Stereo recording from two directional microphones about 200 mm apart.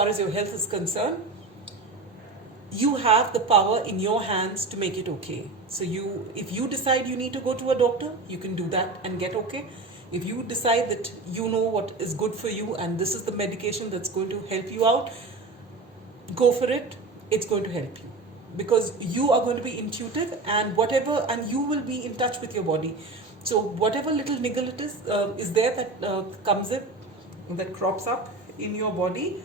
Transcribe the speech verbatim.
far as your health is concerned, you have the power in your hands to make it okay. So you, if you decide you need to go to a doctor, you can do that and get okay. If you decide that you know what is good for you and this is the medication that's going to help you out, go for it. It's going to help you because you are going to be intuitive and whatever, and you will be in touch with your body. So whatever little niggle it is, uh, is there that uh, comes in, that crops up in your body,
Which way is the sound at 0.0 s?
30° right (ahead or behind).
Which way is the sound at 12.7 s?
30° right (ahead or behind).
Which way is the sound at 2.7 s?
30° right (ahead or behind).